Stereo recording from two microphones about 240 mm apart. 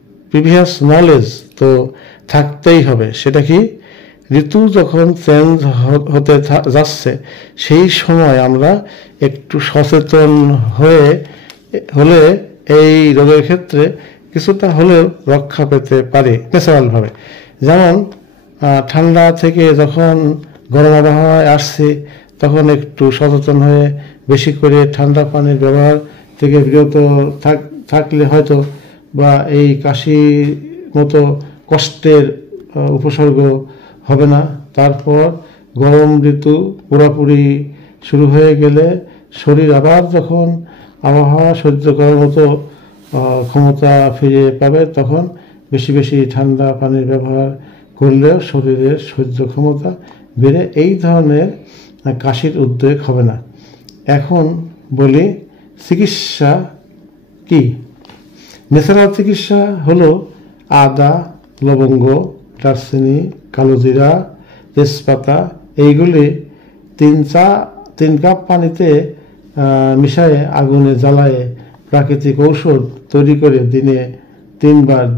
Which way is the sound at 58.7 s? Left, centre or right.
Left.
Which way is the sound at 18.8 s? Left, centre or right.
Left.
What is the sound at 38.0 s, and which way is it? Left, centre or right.
A man's voice, left.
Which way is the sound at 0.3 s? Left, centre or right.
Left.